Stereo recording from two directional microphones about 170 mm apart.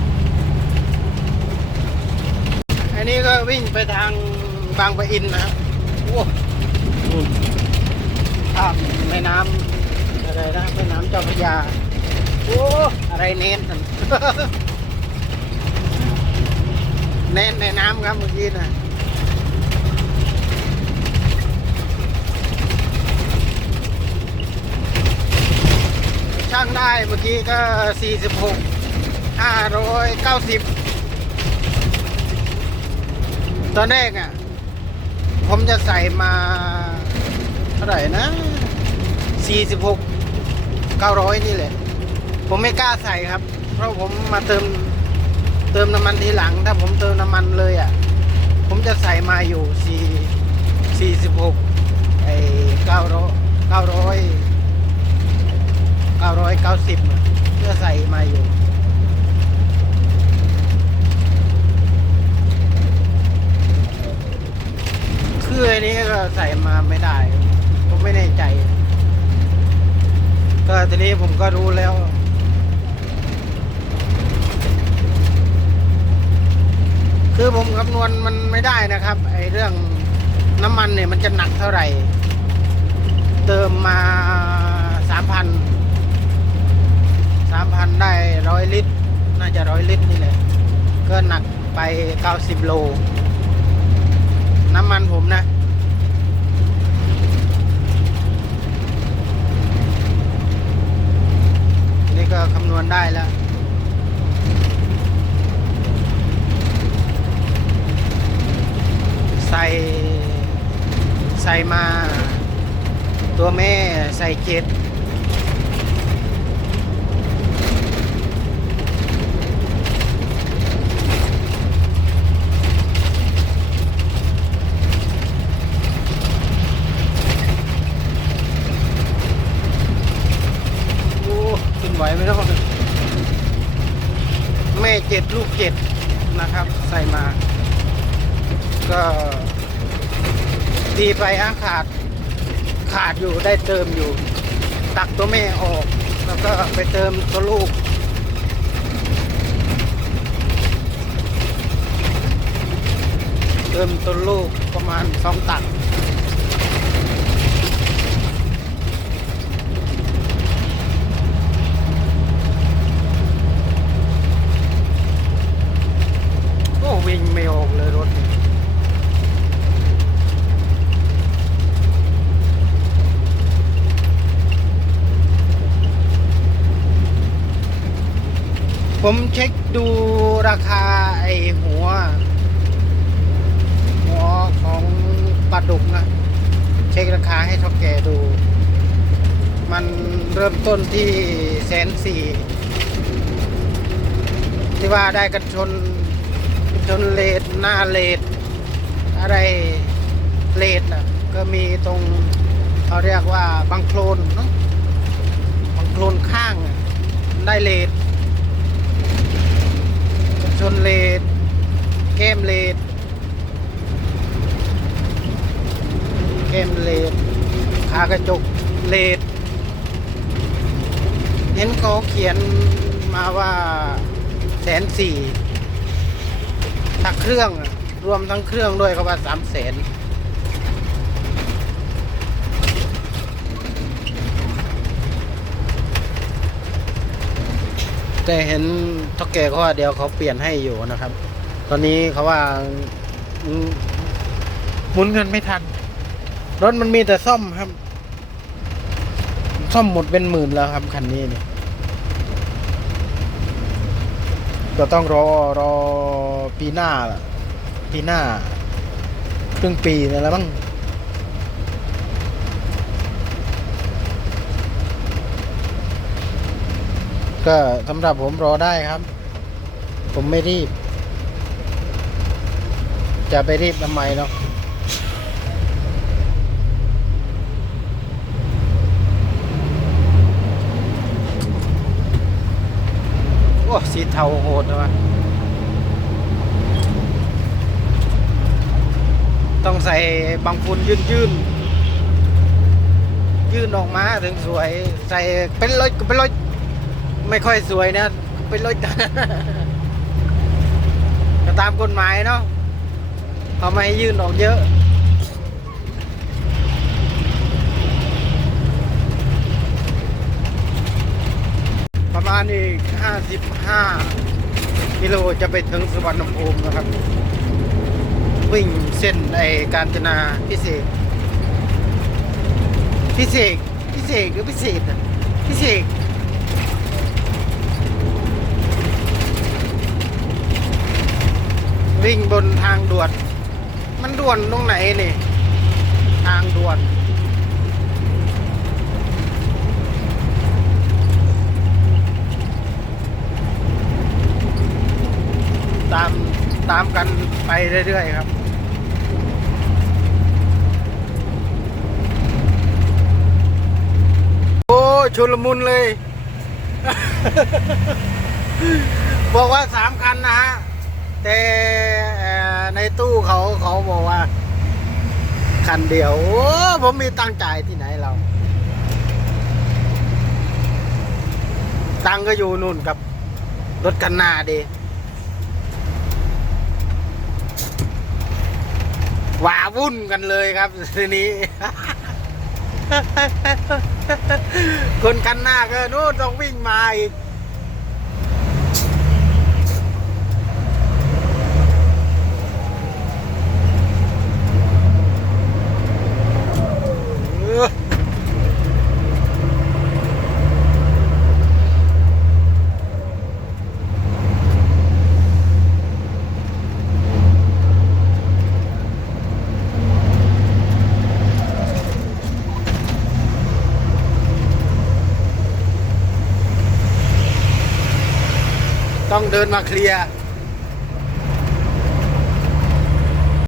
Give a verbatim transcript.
อันนี้ก็วิ่งไปทางบางปะอินนะครับโอ้ข้ามแม่น้ำอะไรนะแม่น้ำเจ้าพระยาโอ้อะไรเน้นเน้นในน้ำครับเมื่อกี้นะช่างได้เมื่อกี้ก็สี่สิบหก ห้าร้อยเก้าสิบตอนแรกอ่ะผมจะใส่มาเท่าไหร่นะสี่สิบหก เก้าร้อยนี่แหละผมไม่กล้าใส่ครับเพราะผมมาเติมเติมน้ำมันทีหลังถ้าผมเติมน้ำมันเลยอ่ะผมจะใส่มาอยู่สี่สิบหกไอ้เก้าร้อยเก้าร้อยเก้าร้อยเก้าสิบเพื่อใส่มาอยู่คืออันนี้ก็ใส่มาไม่ได้ผมไม่แน่ใจก็ทีนี้ผมก็รู้แล้วคือผมคำนวณมันไม่ได้นะครับไอ้เรื่องน้ำมันเนี่ยมันจะหนักเท่าไหร่เติมมาสามพันสามพันได้ร้อยลิตรน่าจะร้อยลิตรนี่แหละก็หนักไปเก้าสิบโลน้ำมันผมนะนี่ก็คำนวณได้แล้วใส่ใส่มาตัวแม่ใส่เจ็ดไหวไหมครับแม่เจ็ดลูกเจ็ดนะครับใส่มาก็ตีไปอ้างขาดขาดอยู่ได้เติมอยู่ตักตัวแม่ออกแล้วก็ไปเติมตัวลูกเติมตัวลูกประมาณสองตักวิ่งไม่ออกเลยรถผมเช็คดูราคาไอ้หัวหัวของปลาดุกนะเช็คราคาให้เท่าแก่ดูมันเริ่มต้นที่แสนสี่ที่ว่าได้กันชนชนเลดหน้าเลดอะไรเลดน่ะก็มีตรงเขาเรียกว่าบังโคลนเนาะบังโคลนข้างได้เลดชนเลดแก้มเลด แก้มเลดขากระจกเลดเห็นเขาเขียนมาว่าแสนสี่ถ้าเครื่องรวมทั้งเครื่องด้วยเขาว่าสามแสนแต่เห็นเท่าแก่เขาว่าเดี๋ยวเขาเปลี่ยนให้อยู่นะครับตอนนี้เขาว่าหมุนเงินไม่ทันรถมันมีแต่ซ่อมครับซ่อมหมดเป็นหมื่นแล้วครับคันนี้เนี่ยก็ต้องรอรอปีหน้าล่ะปีหน้าครึ่งปีนี่แล้วมั้งก็สำหรับผมรอได้ครับผมไม่รีบจะไปรีบทำไมเนาะโอ้สีเทาโหดนะวะต้องใส่บางฝุ่นยื่นยื่นยื่นออกมาถึงสวยใส่เป็นร้อยเป็นร้อยไม่ค่อยสวยนะเป็นร้อยก็ตามกฎหมายเนาะเขาไม่ให้ยื่นออกเยอะประมาณอีกห้าสิบห้ากิโลจะไปถึงสุวรรณภูมินะครับวิ่งเส้นไอกาญจนาพิเศษพิเศษพิเศษหรือพิเศษพิเศษวิ่งบนทางด่วนมันด่วนตรงไหนนี่ทางด่วนตามตามกันไปเรื่อยๆครับโอ้ชุลมุนเลย บอกว่าสามคันนะฮะแต่ในตู้เขาเขาบอกว่าคันเดียวโอ้ผมมีตังค์จ่ายที่ไหนเราตังค์ก็อยู่นู่นกับรถคันหน้าดีว้าวุ่นกันเลยครับทีนี้ คนคันหน้าก็นู่นต้องวิ่งมาอีกต้องเดินมาเคลียร์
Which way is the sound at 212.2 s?
15° left (ahead or behind).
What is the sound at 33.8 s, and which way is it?
Speech, 15° left (ahead or behind).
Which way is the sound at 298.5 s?
20° left (ahead or behind).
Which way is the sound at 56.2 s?
15° left (ahead or behind).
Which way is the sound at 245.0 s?
5° left (ahead or behind).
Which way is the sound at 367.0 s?
20° left (ahead or behind).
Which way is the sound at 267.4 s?
20° left (ahead or behind).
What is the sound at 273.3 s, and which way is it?
Speech, 25° left (ahead or behind).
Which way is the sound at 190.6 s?
25° left (ahead or behind).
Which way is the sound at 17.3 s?
15° left (ahead or behind).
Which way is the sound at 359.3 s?
25° left (ahead or behind).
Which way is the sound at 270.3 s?
30° left (ahead or behind).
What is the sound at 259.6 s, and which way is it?
Speech, 15° left (ahead or behind).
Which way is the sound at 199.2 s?
15° left (ahead or behind).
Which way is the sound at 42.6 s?
15° left (ahead or behind).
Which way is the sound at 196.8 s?
15° left (ahead or behind).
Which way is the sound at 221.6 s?
15° left (ahead or behind).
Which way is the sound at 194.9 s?
15° left (ahead or behind).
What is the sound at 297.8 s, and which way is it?
Speech, 30° left (ahead or behind).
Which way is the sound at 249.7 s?
25° left (ahead or behind).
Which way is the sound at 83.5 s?
15° left (ahead or behind).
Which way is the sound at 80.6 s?
15° left (ahead or behind).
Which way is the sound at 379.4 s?
20° left (ahead or behind).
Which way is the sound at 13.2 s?
25° left (ahead or behind).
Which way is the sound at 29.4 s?
15° left (ahead or behind).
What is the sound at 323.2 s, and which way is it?
Speech, 20° left (ahead or behind).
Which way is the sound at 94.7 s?
15° left (ahead or behind).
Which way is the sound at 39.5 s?
15° left (ahead or behind).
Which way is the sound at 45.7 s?
15° left (ahead or behind).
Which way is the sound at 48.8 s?
15° left (ahead or behind).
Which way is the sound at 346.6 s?
10° left (ahead or behind).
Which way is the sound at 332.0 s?
15° left (ahead or behind).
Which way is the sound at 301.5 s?
15° left (ahead or behind).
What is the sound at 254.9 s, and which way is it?
Speech, 10° left (ahead or behind).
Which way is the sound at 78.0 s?
20° left (ahead or behind).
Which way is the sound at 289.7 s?
15° left (ahead or behind).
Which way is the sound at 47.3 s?
20° left (ahead or behind).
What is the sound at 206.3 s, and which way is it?
Speech, 10° left (ahead or behind).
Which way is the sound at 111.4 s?
20° left (ahead or behind).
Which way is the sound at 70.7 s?
15° left (ahead or behind).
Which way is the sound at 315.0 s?
20° left (ahead or behind).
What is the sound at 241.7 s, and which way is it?
Speech, 25° left (ahead or behind).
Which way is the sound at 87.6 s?
15° left (ahead or behind).